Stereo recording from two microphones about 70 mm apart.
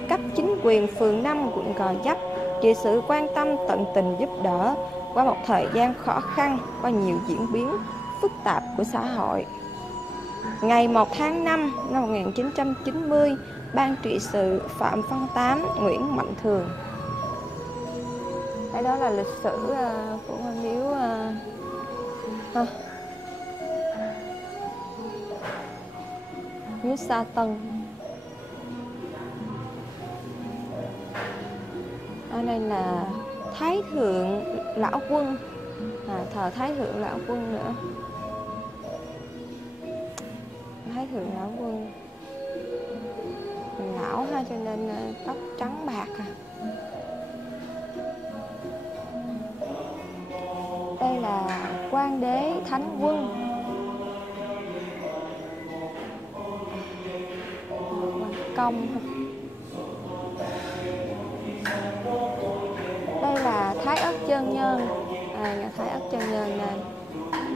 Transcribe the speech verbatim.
Cấp chính quyền phường năm, quận Gò Vấp vì sự quan tâm tận tình giúp đỡ qua một thời gian khó khăn, qua nhiều diễn biến phức tạp của xã hội. Ngày một tháng năm năm một nghìn chín trăm chín mươi, Ban trị sự Phạm Văn Tám, Nguyễn Mạnh Thường. Cái đó là lịch sử của ngôi miếu. À, miếu Sa Tân. Ở đây là Thái Thượng Lão Quân, à, thờ Thái Thượng Lão Quân nữa. Thái Thượng Lão Quân lão ha, cho nên tóc trắng bạc à. Đây là Quang Đế Thánh Quân. Công. Đây là Thái Ất Chân Nhân, à, nhà Thái Ất Chân Nhân này.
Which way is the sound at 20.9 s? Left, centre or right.
Centre.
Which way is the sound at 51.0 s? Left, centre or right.
Centre.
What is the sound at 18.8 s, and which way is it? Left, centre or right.
Speech, left.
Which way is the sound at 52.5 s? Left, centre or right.
Centre.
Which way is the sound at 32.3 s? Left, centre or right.
Centre.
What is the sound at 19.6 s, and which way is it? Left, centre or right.
Speech, centre.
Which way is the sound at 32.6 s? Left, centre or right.
Centre.